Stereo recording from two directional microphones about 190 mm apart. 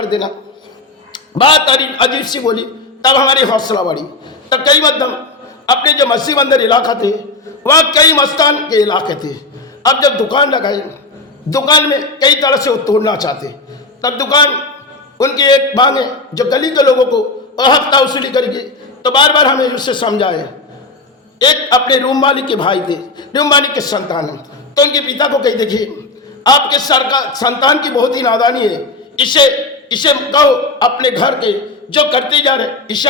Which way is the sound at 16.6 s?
20° left (ahead or behind).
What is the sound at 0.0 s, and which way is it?
A man's voice, 25° left (ahead or behind).